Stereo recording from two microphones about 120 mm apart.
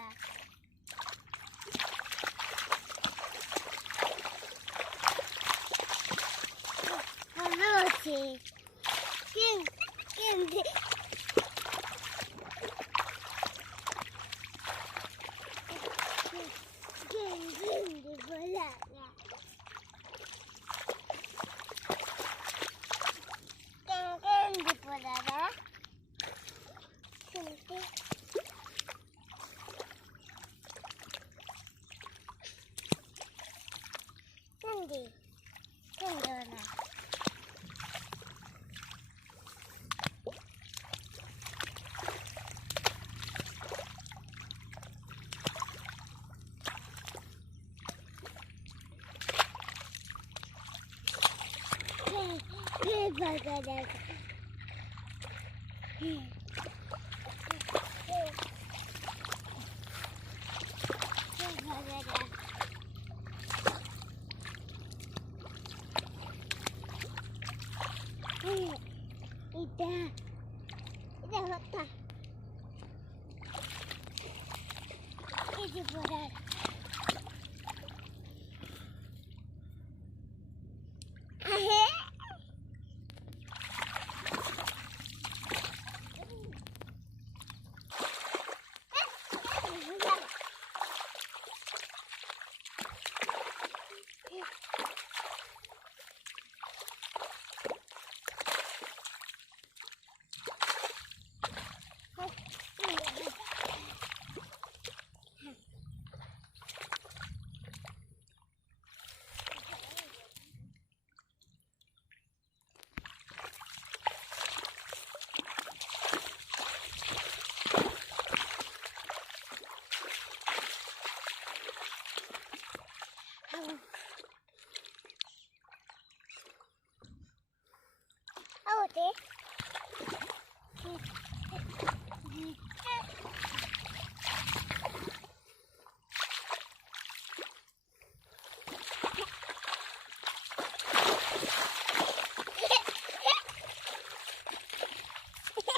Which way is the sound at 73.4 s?
30° left (ahead or behind).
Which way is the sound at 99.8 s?
40° right (ahead or behind).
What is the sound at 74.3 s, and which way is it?
Dog, 90° right.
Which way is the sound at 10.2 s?
85° left.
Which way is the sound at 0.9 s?
35° right (ahead or behind).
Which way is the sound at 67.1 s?
25° right (ahead or behind).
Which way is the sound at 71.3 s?
20° right (ahead or behind).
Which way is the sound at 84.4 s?
15° left (ahead or behind).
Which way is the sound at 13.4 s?
20° right (ahead or behind).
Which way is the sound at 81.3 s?
20° right (ahead or behind).